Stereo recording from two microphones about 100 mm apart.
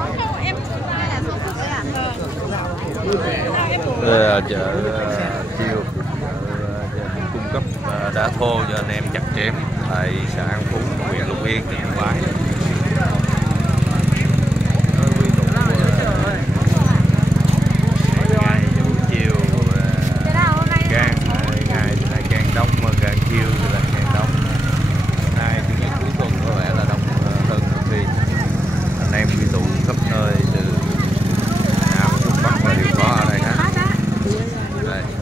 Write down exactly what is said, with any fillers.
Câu em ba là số thứ à? Ờ. Chợ chiều cung cấp đá thô cho anh em chặt chém tại xã An Phú, huyện Lục Yên, tỉnh Yên Bái.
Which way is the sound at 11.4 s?
Centre (ahead or behind).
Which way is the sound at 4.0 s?
20° left (ahead or behind).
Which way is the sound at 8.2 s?
5° left (ahead or behind).